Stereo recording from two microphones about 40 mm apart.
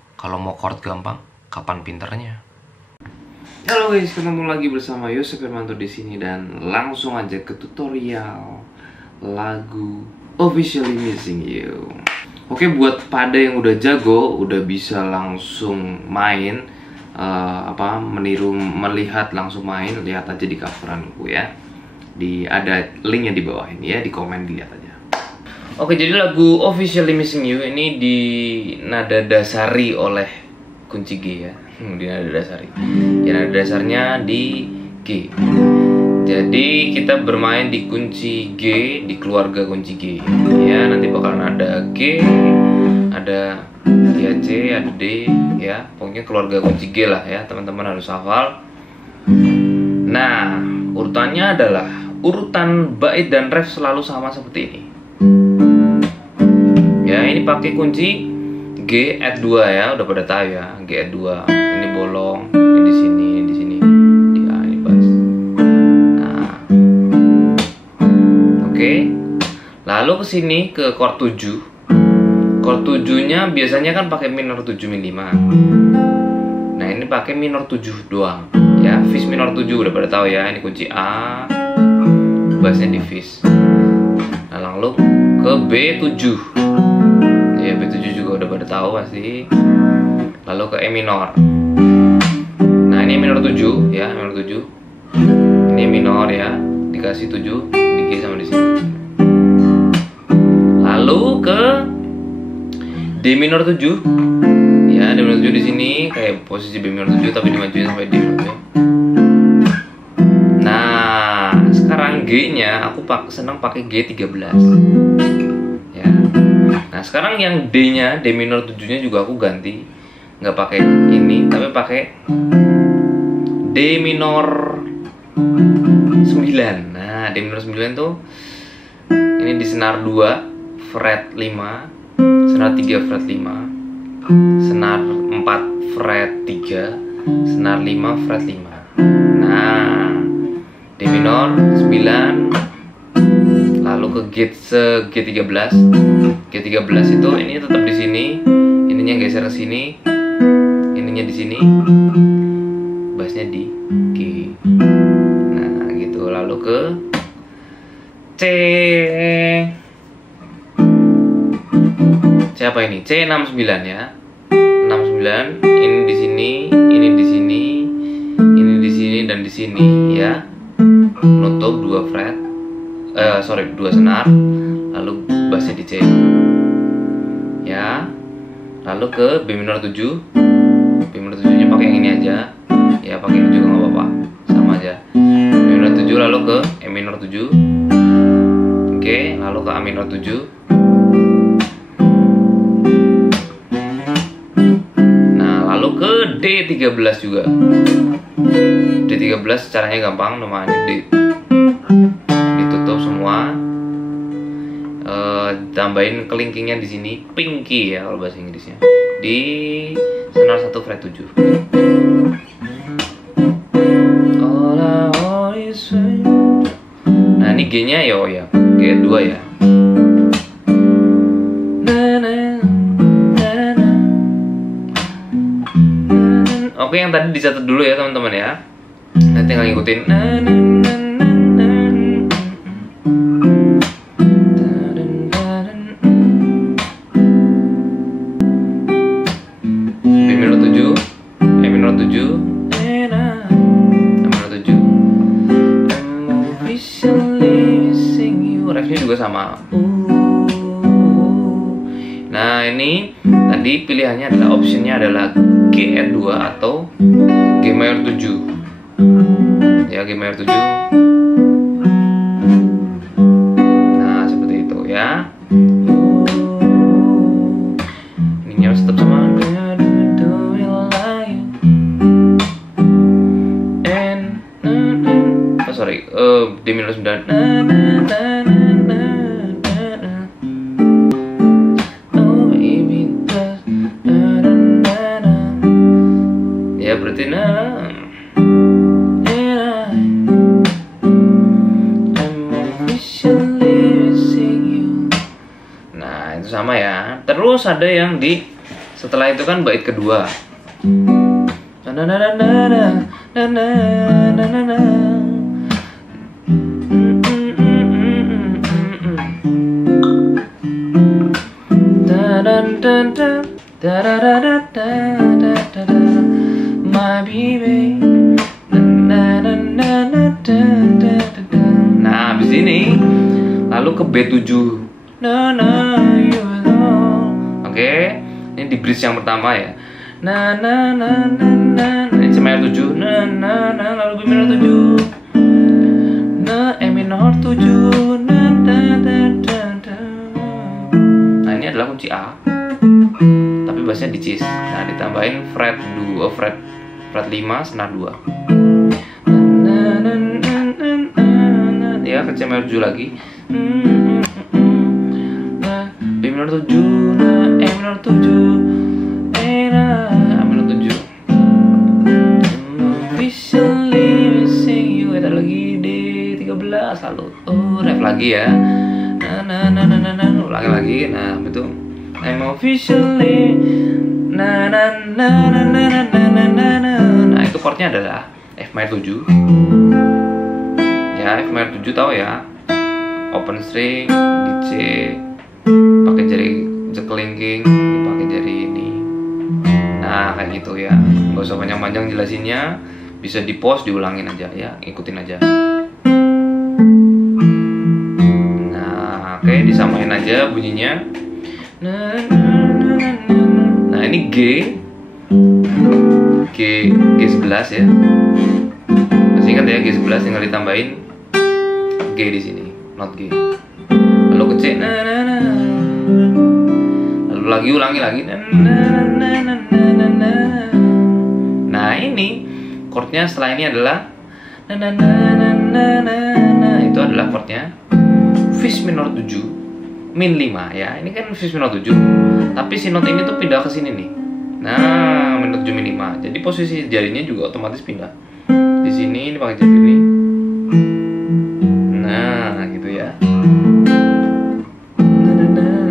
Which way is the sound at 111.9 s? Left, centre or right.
Centre.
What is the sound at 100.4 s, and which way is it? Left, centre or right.
Music, centre.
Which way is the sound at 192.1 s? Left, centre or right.
Centre.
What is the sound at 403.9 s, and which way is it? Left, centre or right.
Music, centre.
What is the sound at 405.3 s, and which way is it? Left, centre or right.
Guitar, left.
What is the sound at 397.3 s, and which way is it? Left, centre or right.
Guitar, centre.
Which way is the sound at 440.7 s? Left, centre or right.
Centre.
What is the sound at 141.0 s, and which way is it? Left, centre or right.
Speech, centre.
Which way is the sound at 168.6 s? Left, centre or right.
Centre.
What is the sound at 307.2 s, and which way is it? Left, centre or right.
Music, centre.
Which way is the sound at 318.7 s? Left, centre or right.
Centre.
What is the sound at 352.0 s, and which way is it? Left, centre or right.
Speech, centre.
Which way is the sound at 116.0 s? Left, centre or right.
Centre.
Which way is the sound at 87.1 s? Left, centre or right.
Centre.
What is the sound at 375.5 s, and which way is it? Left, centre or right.
Music, centre.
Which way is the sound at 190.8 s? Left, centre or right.
Centre.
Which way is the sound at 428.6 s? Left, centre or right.
Centre.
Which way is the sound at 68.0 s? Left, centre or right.
Centre.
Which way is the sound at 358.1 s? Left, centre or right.
Centre.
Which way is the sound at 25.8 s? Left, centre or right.
Centre.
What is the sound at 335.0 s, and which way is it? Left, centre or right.
Music, centre.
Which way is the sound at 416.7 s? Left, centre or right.
Centre.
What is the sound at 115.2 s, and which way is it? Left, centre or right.
Guitar, centre.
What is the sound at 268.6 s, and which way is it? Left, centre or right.
Music, centre.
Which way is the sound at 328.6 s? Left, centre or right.
Centre.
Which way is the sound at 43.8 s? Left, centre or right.
Left.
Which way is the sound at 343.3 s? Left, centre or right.
Centre.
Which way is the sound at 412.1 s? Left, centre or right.
Centre.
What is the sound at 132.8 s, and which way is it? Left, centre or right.
Speech, centre.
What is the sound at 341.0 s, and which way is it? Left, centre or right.
Music, centre.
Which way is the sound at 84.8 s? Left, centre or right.
Centre.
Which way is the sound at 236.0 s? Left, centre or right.
Centre.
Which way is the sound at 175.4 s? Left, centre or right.
Centre.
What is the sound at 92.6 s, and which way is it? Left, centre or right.
Music, centre.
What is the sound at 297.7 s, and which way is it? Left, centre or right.
Humming, centre.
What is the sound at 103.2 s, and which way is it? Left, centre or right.
Speech, centre.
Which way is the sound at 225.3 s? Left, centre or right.
Left.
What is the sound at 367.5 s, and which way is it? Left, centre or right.
Music, centre.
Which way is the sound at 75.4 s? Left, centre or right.
Centre.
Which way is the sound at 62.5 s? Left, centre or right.
Centre.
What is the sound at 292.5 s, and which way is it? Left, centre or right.
Music, centre.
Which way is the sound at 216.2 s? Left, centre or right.
Centre.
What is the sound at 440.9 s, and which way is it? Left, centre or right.
Guitar, centre.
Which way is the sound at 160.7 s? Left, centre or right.
Centre.